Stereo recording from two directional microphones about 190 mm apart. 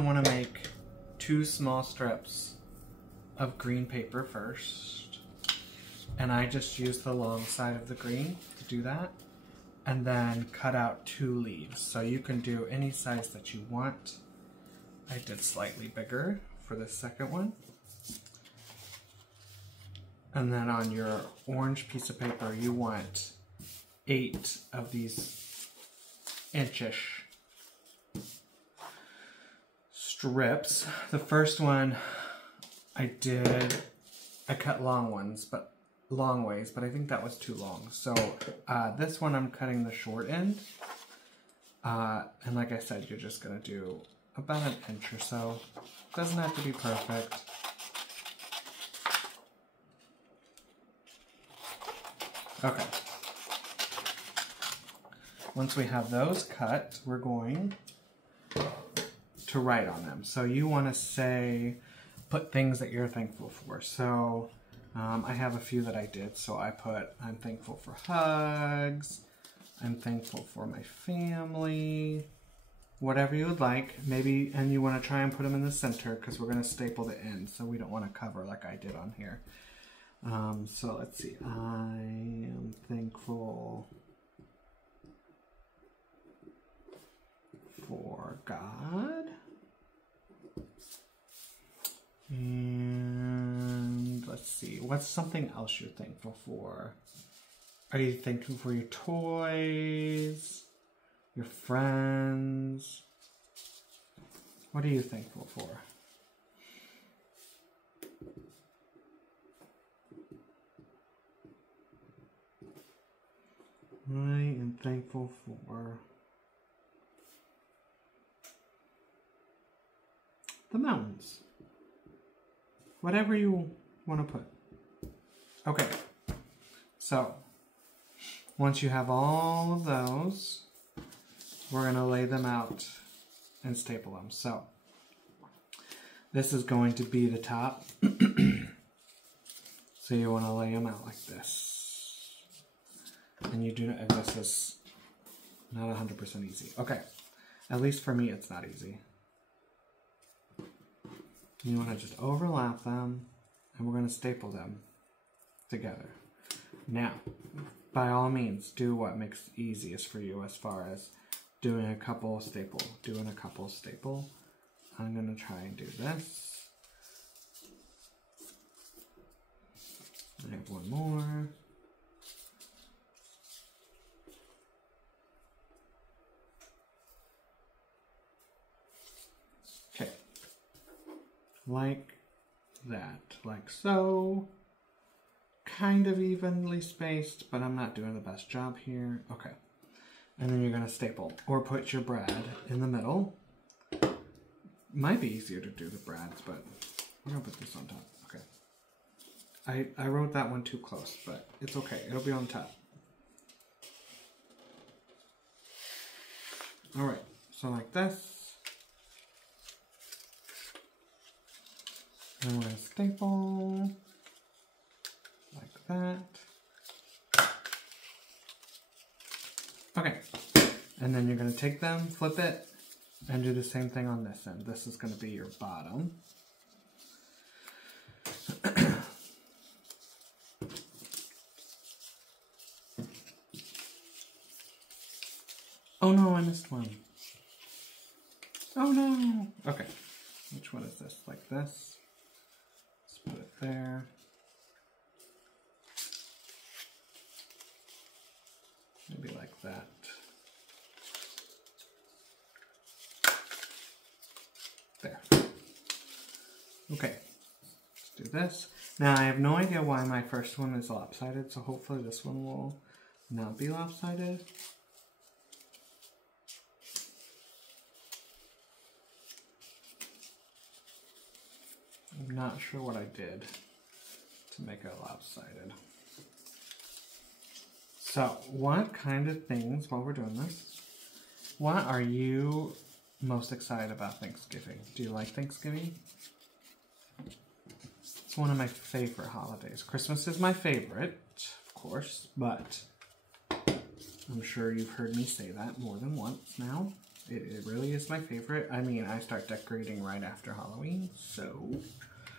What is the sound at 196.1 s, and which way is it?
Speech, 5° left (ahead or behind).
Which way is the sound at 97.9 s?
5° left (ahead or behind).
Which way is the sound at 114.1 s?
10° left (ahead or behind).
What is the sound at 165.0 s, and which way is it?
Speech, 10° left (ahead or behind).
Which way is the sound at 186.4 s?
5° left (ahead or behind).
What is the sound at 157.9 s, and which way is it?
Speech, 10° left (ahead or behind).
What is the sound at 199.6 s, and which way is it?
Speech, 10° left (ahead or behind).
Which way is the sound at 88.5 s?
10° left (ahead or behind).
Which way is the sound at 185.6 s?
5° left (ahead or behind).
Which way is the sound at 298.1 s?
10° left (ahead or behind).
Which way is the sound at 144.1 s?
25° right (ahead or behind).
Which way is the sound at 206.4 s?
5° left (ahead or behind).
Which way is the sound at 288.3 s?
Centre (ahead or behind).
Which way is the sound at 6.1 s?
5° left (ahead or behind).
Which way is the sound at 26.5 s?
5° left (ahead or behind).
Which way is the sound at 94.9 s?
10° left (ahead or behind).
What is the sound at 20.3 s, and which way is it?
Speech, 10° left (ahead or behind).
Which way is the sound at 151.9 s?
10° left (ahead or behind).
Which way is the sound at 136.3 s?
5° left (ahead or behind).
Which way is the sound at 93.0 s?
5° left (ahead or behind).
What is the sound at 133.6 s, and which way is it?
Speech, 10° left (ahead or behind).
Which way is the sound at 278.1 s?
5° left (ahead or behind).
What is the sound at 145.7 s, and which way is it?
Speech, 10° left (ahead or behind).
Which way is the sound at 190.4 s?
10° left (ahead or behind).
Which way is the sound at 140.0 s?
10° left (ahead or behind).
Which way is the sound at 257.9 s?
Centre (ahead or behind).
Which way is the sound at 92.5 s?
5° left (ahead or behind).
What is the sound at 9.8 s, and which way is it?
Speech, 10° left (ahead or behind).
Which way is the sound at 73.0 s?
5° left (ahead or behind).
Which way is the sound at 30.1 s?
10° left (ahead or behind).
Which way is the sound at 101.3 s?
5° left (ahead or behind).